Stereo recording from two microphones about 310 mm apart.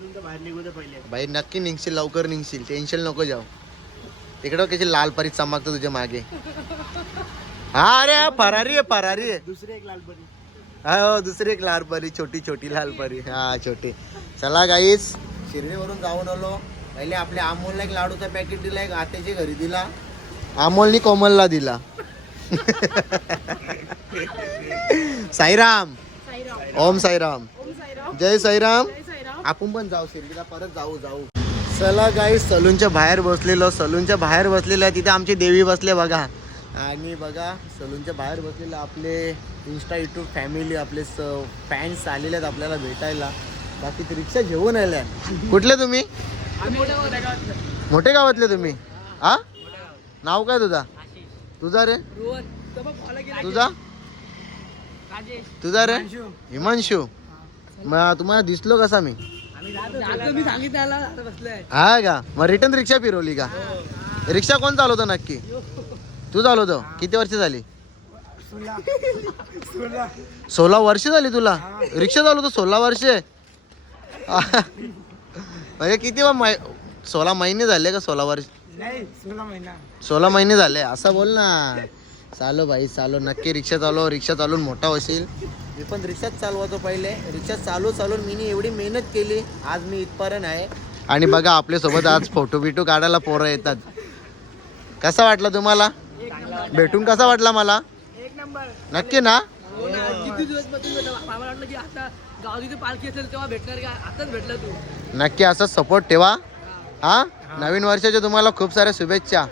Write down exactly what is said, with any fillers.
बाहेर निघू दे पहिले. बाहेर नक्की निघशील, लवकर निघशील, टेन्शन नको जाऊ. तिकडं कशी लाल परी चमकतो तुझ्या मागे. हा अरे फरारी आहे, फरारी आहे. दुसरी एक लाल परी. हा दुसरी एक लाल परी, छोटी छोटी लाल परी. हा छोटी. चला गाईस, शिर्डीवरून जाऊन आलो. पहिले आपल्या अमोलला एक लाडूचा पॅकेट दिला, एक आत्याच्या घरी दिला, अमोलनी कोमलला दिला. साईराम, ओम साईराम, जय साईराम. आपण पण जाऊ शिर्डीला, परत जाऊ जाऊ चला गाईस. सलूनच्या बाहेर बसलेलो, सलूनच्या बाहेर बसलेलो आहे. तिथे आमची देवी बसले बघा. आणि बघा सलूनच्या बाहेर बसलेलं आपले इंस्टा यूट्यूब फॅमिली, आपले फॅन्स आलेले आहेत आपल्याला भेटायला. बाकी ते रिक्षा घेऊन आल्या. कुठले तुम्ही? मोठे गावातले तुम्ही? हा नाव काय तुझा? तुझा रे? तुझा तुझा रे? हिमांशू. मग तुम्हाला दिसलो कसा मी? हा का? मग रिटर्न रिक्षा फिरवली का? रिक्षा कोण चालवतो नक्की? तू चालवतो? किती वर्ष झाली? सोळा वर्ष झाली तुला रिक्षा चालवतो? सोळा वर्ष म्हणजे किती सोळा महिने झाले का? सोळा वर्ष? सोळा महिने झाले. असं बोल ना. चालो भाई चालो, नक्की रिक्षा चालव. रिक्षा चालवून मोठा होशील. मी पण रिक्षाच चालवतो पहिले. रिक्षा चालू चालून मी एवढी मेहनत केली, आज मी इथपर्यंत आहे. आणि बघा आपल्यासोबत आज फोटो बिटो काढायला पोरं येतात. कसा वाटला तुम्हाला भेटून? कसा वाटला मला? एक नंबर. नक्की ना? किती दिवस वाटलं की आता गावाची पालखी असेल तेव्हा भेटणार का? आताच भेटला तू. नक्की असं सपोर्ट ठेवा. हा नवीन वर्षाच्या तुम्हाला खूप साऱ्या शुभेच्छा.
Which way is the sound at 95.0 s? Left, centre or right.
Centre.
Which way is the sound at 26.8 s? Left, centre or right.
Centre.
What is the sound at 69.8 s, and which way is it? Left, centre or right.
Speech, centre.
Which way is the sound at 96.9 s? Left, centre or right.
Centre.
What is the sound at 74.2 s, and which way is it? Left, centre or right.
A man's voice, centre.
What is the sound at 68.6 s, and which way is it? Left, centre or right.
Speech, centre.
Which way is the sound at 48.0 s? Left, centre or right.
Centre.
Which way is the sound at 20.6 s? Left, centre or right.
Centre.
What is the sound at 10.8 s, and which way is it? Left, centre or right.
Speech, centre.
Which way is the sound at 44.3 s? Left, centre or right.
Centre.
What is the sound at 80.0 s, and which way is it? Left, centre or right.
A man's voice, centre.